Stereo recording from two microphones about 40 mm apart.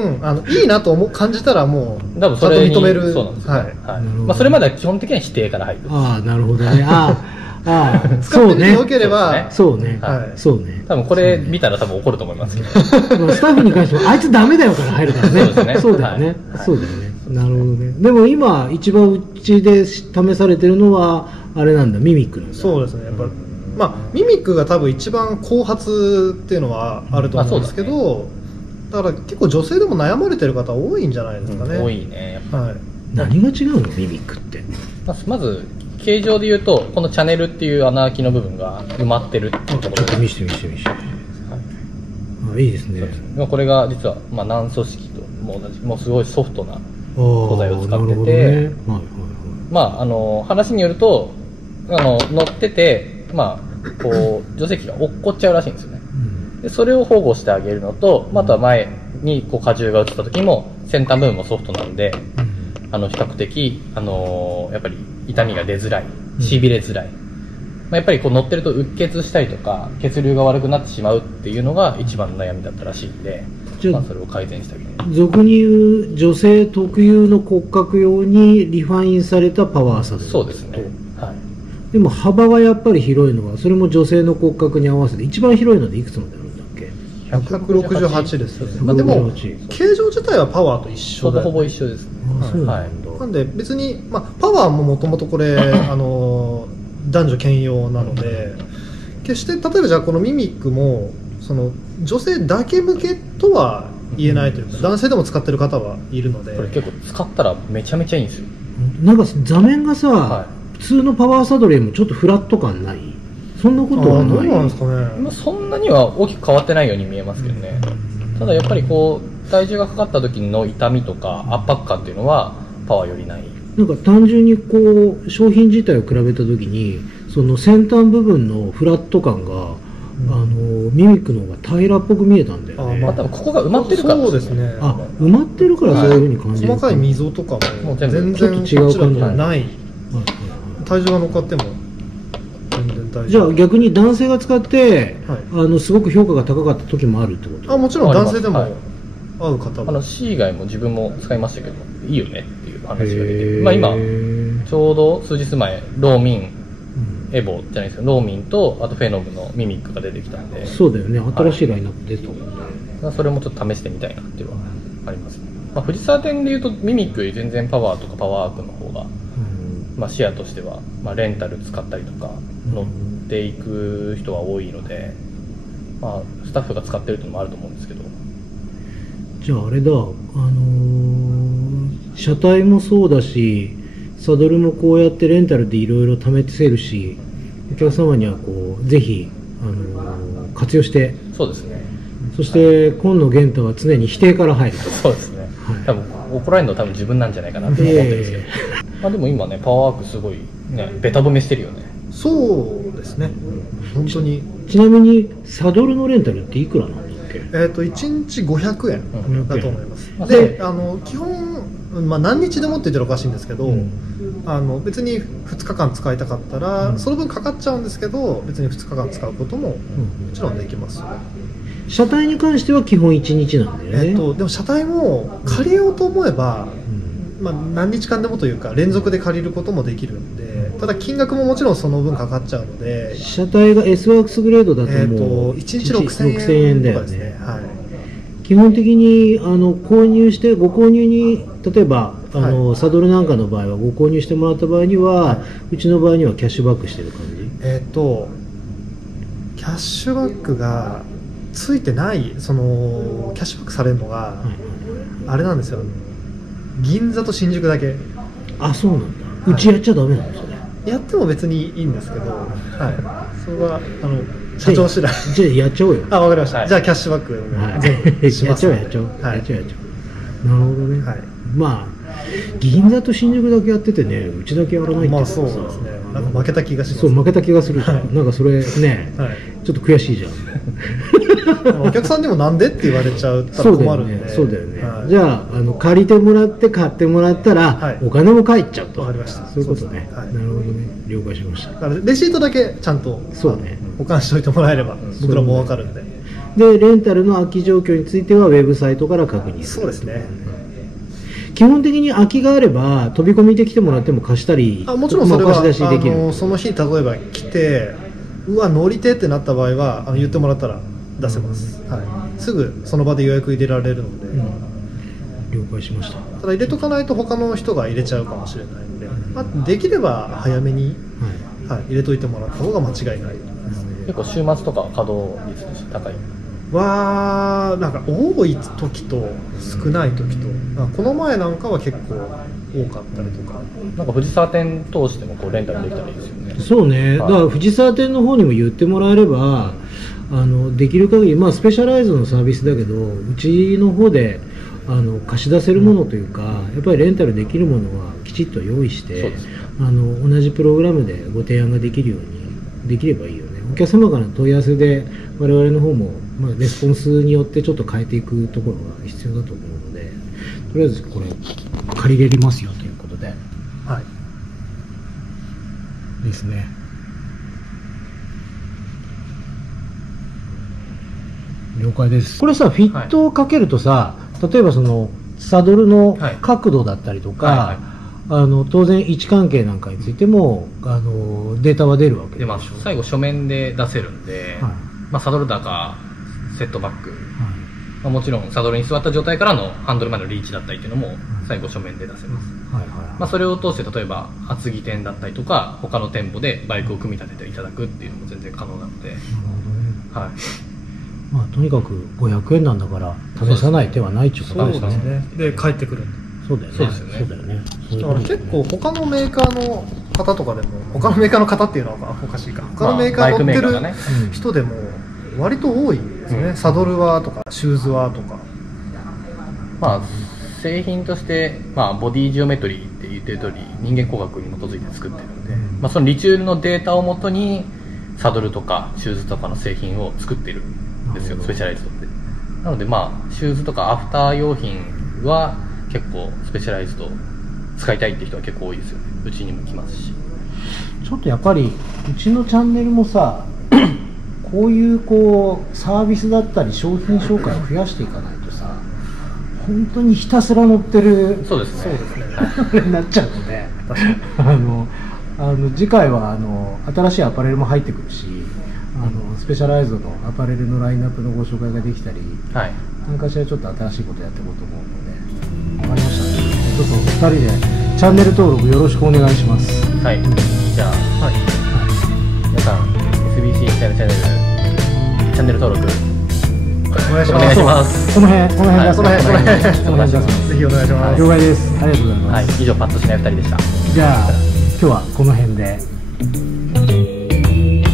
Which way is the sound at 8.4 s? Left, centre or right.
Centre.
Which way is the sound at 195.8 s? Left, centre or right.
Left.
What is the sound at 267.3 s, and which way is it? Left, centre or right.
A man's voice, left.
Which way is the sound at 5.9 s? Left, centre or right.
Centre.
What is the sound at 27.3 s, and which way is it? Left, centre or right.
Speech, left.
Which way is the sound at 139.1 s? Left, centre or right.
Centre.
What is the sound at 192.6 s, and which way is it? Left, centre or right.
A man's voice, centre.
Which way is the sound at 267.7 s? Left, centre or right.
Centre.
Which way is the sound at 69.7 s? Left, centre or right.
Left.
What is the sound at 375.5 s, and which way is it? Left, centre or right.
Speech, left.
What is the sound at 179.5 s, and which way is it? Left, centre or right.
Speech, centre.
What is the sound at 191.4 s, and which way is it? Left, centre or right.
A man's voice, left.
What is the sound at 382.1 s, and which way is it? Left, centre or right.
A man's voice, left.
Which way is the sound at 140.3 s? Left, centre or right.
Centre.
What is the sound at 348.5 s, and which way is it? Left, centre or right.
Speech, centre.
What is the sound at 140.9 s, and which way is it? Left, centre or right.
Speech, centre.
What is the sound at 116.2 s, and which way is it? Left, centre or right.
Speech, left.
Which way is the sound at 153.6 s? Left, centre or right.
Left.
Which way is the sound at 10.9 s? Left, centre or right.
Left.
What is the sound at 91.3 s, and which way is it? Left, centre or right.
A man's voice, left.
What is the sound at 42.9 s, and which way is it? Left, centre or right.
Speech, left.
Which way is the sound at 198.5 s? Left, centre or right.
Centre.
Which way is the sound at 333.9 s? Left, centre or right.
Left.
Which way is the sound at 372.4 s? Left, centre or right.
Left.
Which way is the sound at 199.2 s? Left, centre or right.
Left.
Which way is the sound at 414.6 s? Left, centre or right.
Left.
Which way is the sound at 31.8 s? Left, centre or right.
Left.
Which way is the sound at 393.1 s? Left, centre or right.
Left.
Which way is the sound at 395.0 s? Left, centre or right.
Left.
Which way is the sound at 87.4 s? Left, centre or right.
Centre.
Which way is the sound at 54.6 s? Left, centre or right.
Left.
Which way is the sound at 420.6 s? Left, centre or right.
Left.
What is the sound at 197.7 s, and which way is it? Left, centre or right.
A man's voice, centre.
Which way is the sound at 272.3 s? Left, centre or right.
Centre.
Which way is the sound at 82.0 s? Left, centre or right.
Centre.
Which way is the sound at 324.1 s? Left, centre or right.
Left.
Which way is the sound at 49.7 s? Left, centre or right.
Left.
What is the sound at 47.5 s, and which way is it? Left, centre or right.
Speech, left.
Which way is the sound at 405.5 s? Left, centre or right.
Centre.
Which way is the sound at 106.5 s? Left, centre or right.
Left.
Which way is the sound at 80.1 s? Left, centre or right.
Left.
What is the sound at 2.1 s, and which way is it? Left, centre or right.
Speech, left.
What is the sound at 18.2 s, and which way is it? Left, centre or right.
A man's voice, centre.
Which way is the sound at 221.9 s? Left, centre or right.
Centre.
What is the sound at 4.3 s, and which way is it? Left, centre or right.
Speech, left.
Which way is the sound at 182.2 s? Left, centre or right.
Centre.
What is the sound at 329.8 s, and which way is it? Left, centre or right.
Speech, centre.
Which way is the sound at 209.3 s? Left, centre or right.
Centre.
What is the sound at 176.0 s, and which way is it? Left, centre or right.
Speech, left.